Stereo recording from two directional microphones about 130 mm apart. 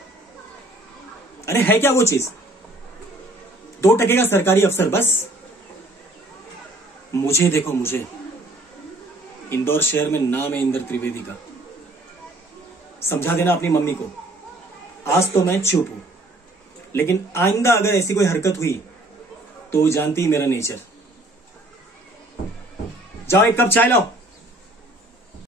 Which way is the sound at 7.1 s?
20° left (ahead or behind).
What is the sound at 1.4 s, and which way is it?
Speech, 15° left (ahead or behind).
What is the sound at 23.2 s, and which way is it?
A man's voice, 20° left (ahead or behind).